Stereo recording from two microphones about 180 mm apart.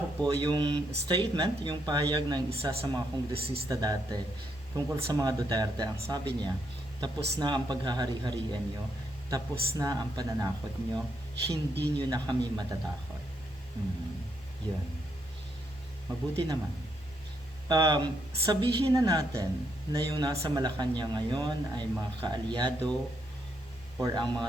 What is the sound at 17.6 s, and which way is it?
Speech, 25° right (ahead or behind).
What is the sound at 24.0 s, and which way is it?
Speech, 25° right (ahead or behind).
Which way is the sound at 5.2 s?
20° right (ahead or behind).